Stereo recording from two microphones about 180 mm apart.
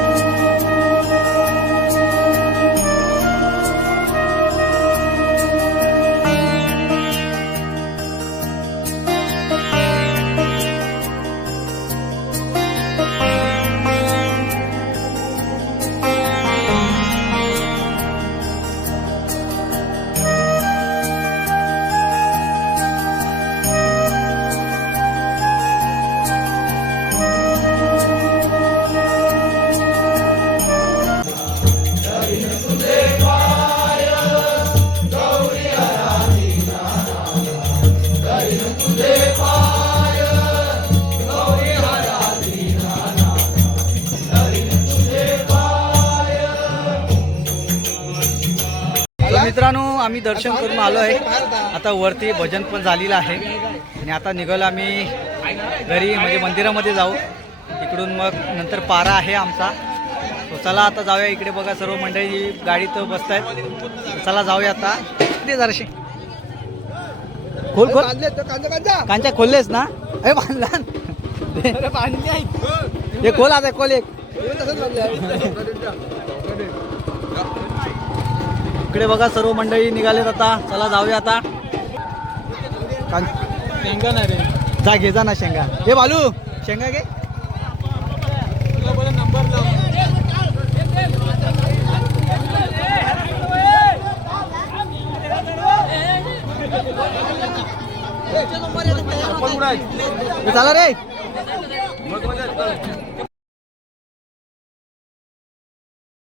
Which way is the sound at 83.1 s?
20° right (ahead or behind).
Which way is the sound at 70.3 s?
20° right (ahead or behind).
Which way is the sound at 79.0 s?
5° right (ahead or behind).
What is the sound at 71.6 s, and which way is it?
Speech, 5° left (ahead or behind).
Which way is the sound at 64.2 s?
Centre (ahead or behind).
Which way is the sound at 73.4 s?
10° left (ahead or behind).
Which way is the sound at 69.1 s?
10° left (ahead or behind).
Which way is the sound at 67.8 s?
10° right (ahead or behind).